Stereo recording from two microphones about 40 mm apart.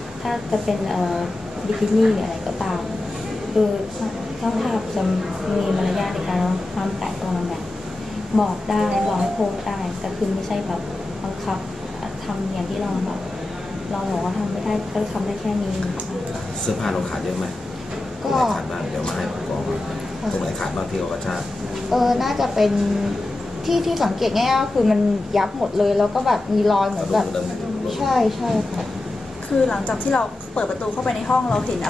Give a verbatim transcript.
ถ้าจะเป็นเอ่อบิกินี่หรืออะไรก็ตามคือเจ้าภาพจะมีมารยาทในการห้ามแตะตัวแบบบอกได้บอกให้โพสได้แต่คือไม่ใช่แบบบังคับทำอย่างที่เราแบบเราบอกว่าทำไม่ได้ก็ทำได้แค่นี้เสื้อผ้าเราขาดเยอะไหมก็ขาดบ้างเดี๋ยวมาให้ผมกองตรงไหนขาดบ้างที่เรากระชากเออน่าจะเป็นที่ที่สังเกตง่ายๆคือมันยับหมดเลยแล้วก็แบบมีรอยเหมือนแบบใช่ใช่ค่ะคือหลังจากที่เราเปิดประตูเข้าไปในห้องเราเห็น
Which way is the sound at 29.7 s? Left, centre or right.
Left.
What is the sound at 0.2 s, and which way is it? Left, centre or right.
A woman's voice, centre.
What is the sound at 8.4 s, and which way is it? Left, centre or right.
A woman's voice, centre.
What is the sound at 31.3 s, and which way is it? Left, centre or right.
A woman's voice, centre.